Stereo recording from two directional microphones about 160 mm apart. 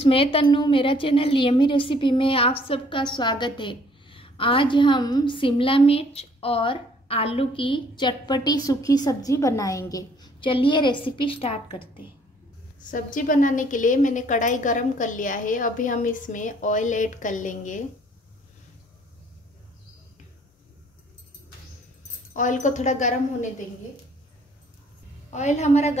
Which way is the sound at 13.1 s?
55° left (ahead or behind).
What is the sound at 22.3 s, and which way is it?
A woman's voice, 55° left (ahead or behind).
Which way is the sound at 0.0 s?
35° left (ahead or behind).